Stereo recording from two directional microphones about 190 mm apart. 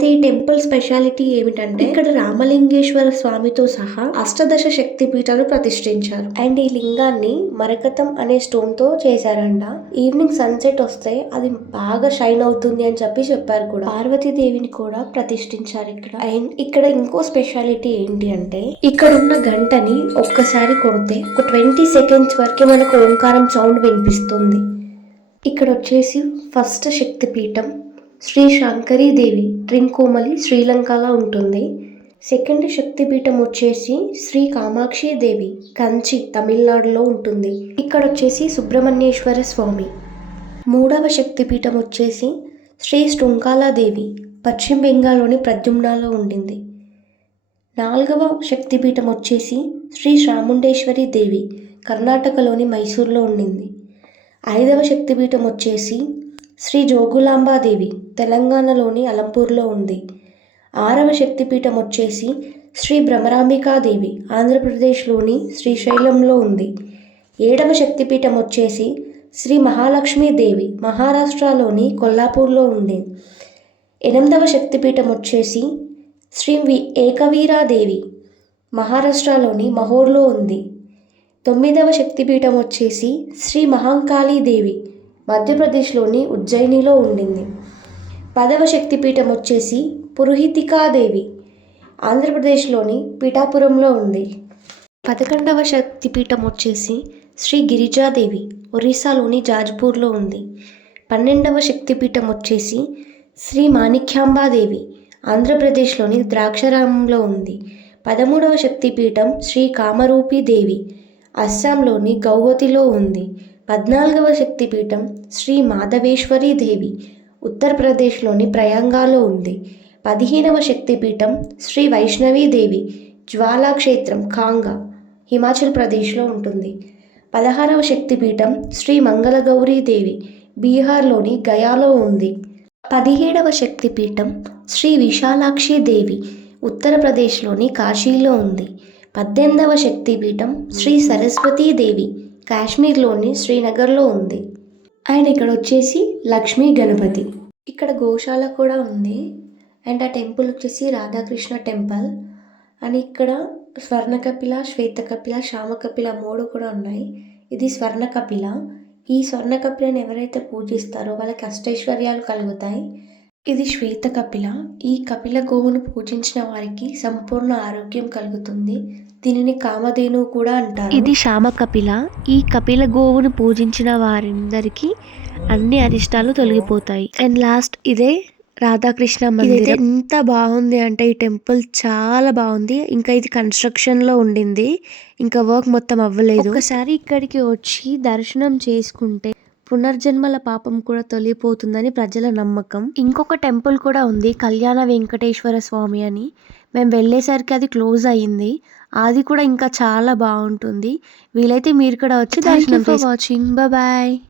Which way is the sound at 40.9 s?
35° right (ahead or behind).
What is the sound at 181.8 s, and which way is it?
Speech, 30° right (ahead or behind).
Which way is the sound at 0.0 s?
35° right (ahead or behind).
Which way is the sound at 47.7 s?
30° right (ahead or behind).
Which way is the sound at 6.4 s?
30° right (ahead or behind).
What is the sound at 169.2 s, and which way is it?
A woman's voice, 25° right (ahead or behind).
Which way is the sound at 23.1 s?
35° right (ahead or behind).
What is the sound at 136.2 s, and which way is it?
A woman's voice, 35° right (ahead or behind).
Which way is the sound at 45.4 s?
45° right (ahead or behind).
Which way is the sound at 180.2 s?
30° right (ahead or behind).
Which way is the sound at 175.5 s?
35° right (ahead or behind).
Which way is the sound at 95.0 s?
40° right (ahead or behind).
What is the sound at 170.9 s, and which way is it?
A woman's voice, 45° right (ahead or behind).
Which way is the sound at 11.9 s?
25° right (ahead or behind).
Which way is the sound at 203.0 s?
45° right (ahead or behind).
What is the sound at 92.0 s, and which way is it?
A woman's voice, 30° right (ahead or behind).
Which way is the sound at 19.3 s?
40° right (ahead or behind).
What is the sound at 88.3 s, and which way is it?
A woman's voice, 30° right (ahead or behind).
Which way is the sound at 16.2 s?
25° right (ahead or behind).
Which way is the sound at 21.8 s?
30° right (ahead or behind).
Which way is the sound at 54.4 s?
35° right (ahead or behind).